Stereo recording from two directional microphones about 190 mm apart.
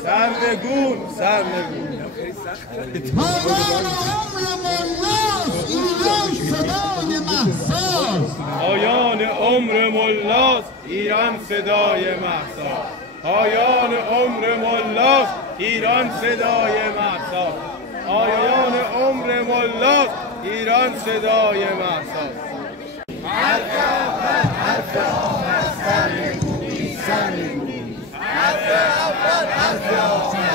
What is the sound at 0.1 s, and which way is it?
A man's voice, 55° right (ahead or behind).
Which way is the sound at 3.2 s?
5° right (ahead or behind).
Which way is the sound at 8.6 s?
70° right (ahead or behind).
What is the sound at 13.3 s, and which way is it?
A man's voice, 65° right (ahead or behind).